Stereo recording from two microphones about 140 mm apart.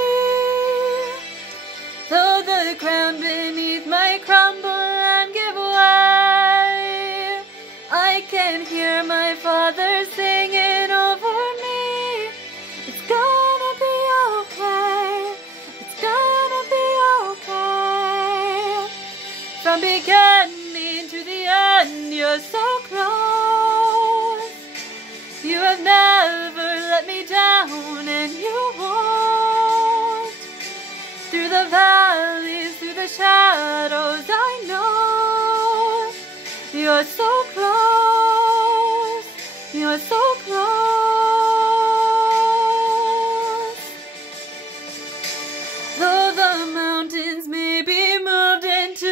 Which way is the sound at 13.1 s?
15° right (ahead or behind).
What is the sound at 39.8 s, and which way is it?
Music, 15° right (ahead or behind).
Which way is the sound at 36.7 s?
15° right (ahead or behind).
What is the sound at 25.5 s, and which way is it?
Music, 15° right (ahead or behind).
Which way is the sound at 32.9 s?
15° right (ahead or behind).